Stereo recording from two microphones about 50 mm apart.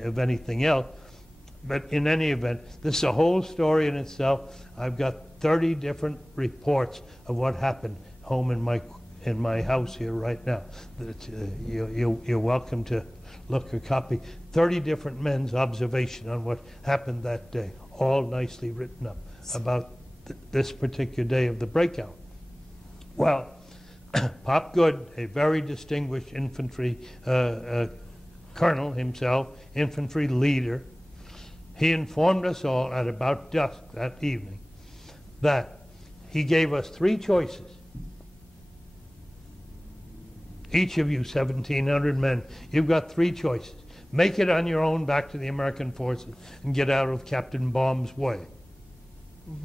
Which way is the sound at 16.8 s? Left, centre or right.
Centre.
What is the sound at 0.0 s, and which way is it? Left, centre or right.
A man's voice, centre.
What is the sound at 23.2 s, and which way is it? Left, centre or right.
A man's voice, centre.